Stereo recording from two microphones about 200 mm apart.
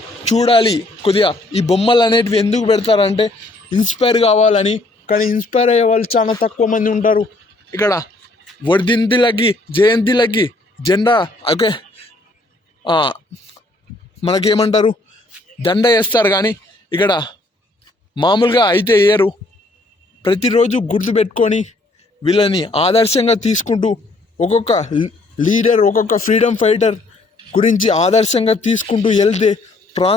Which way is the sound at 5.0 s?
45° left (ahead or behind).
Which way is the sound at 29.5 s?
30° left (ahead or behind).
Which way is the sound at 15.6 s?
25° left (ahead or behind).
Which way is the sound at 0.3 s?
30° left (ahead or behind).